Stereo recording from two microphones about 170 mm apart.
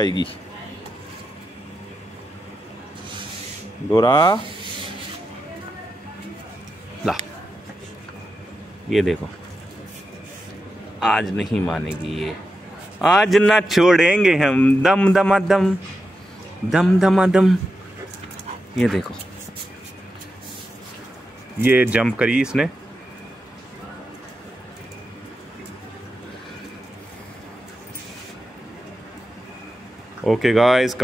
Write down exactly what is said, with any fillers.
आएगी। डोरा ला, ये देखो, आज नहीं मानेगी ये, आज ना छोड़ेंगे हम, दम दमा दम, दम दमा दम। ये देखो, ये जंप करी इसने, ओके गाइस।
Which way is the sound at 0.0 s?
25° left (ahead or behind).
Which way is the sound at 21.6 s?
10° right (ahead or behind).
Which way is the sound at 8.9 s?
Centre (ahead or behind).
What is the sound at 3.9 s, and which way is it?
Speech, 25° left (ahead or behind).